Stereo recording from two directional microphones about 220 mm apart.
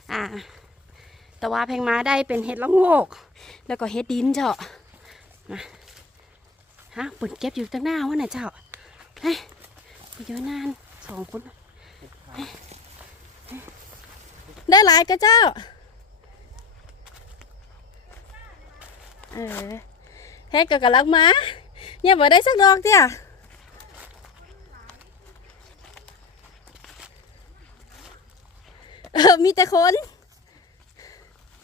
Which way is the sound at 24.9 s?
5° left (ahead or behind).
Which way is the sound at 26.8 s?
Centre (ahead or behind).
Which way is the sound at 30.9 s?
15° left (ahead or behind).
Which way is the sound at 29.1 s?
15° left (ahead or behind).